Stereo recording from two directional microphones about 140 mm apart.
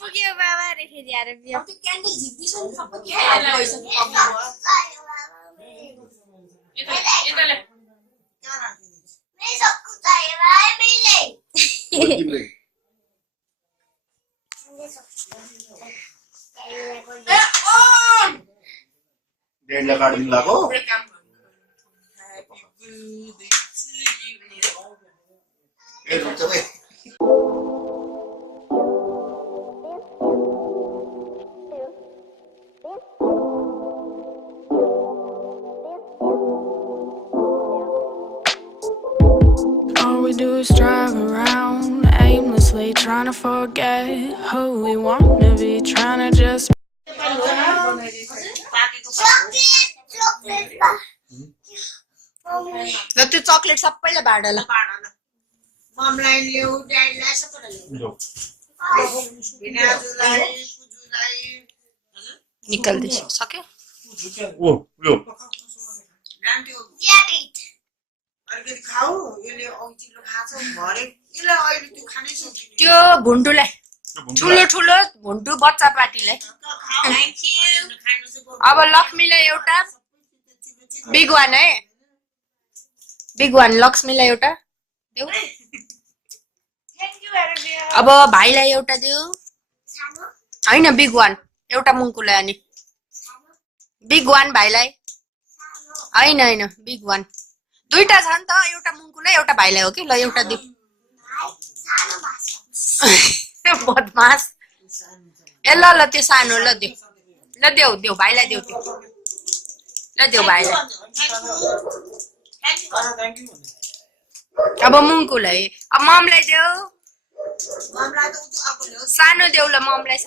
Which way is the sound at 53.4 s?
30° left (ahead or behind).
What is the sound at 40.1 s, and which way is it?
Music, centre (ahead or behind).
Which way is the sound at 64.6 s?
40° right (ahead or behind).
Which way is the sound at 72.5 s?
15° left (ahead or behind).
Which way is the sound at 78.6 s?
10° left (ahead or behind).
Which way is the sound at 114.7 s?
10° left (ahead or behind).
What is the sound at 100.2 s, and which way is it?
A woman's voice, centre (ahead or behind).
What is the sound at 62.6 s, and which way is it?
A woman's voice, centre (ahead or behind).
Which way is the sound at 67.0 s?
5° right (ahead or behind).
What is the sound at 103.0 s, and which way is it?
A woman's voice, centre (ahead or behind).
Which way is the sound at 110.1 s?
10° left (ahead or behind).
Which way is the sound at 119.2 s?
10° left (ahead or behind).